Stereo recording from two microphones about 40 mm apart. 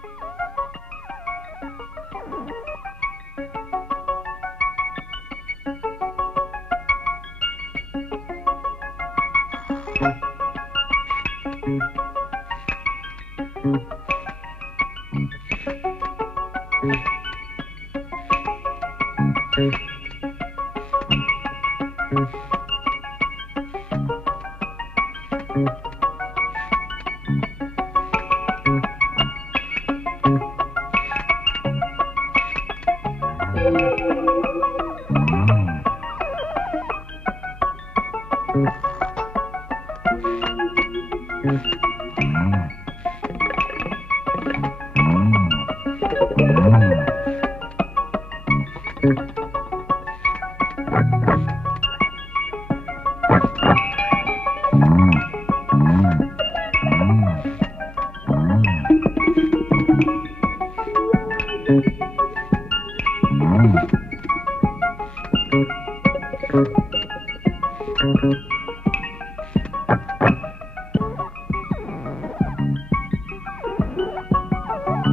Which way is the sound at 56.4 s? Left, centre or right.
Left.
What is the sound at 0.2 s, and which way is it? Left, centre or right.
Music, left.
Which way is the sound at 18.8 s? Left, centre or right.
Left.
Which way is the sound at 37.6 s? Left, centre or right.
Left.